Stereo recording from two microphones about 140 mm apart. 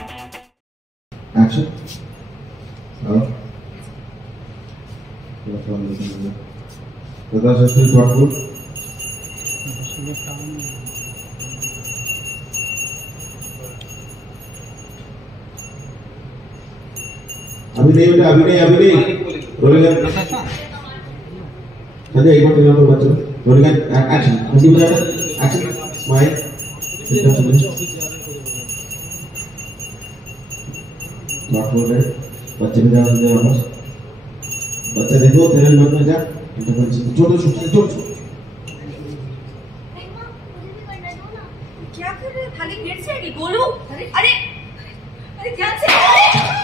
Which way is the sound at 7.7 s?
Centre (ahead or behind).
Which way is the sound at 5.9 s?
Centre (ahead or behind).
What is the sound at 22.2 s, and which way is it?
A man's voice, centre (ahead or behind).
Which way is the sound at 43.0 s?
25° right (ahead or behind).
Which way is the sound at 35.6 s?
Centre (ahead or behind).